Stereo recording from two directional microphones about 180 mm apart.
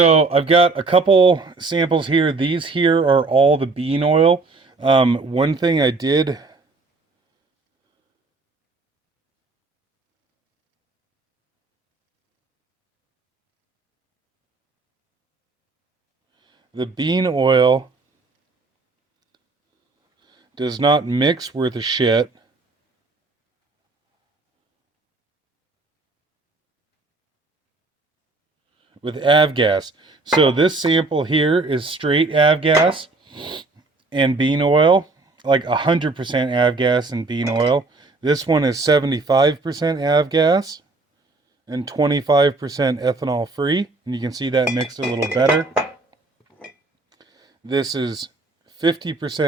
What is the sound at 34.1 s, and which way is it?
Speech, 25° right (ahead or behind).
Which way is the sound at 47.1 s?
20° right (ahead or behind).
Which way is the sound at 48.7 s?
25° right (ahead or behind).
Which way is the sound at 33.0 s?
25° right (ahead or behind).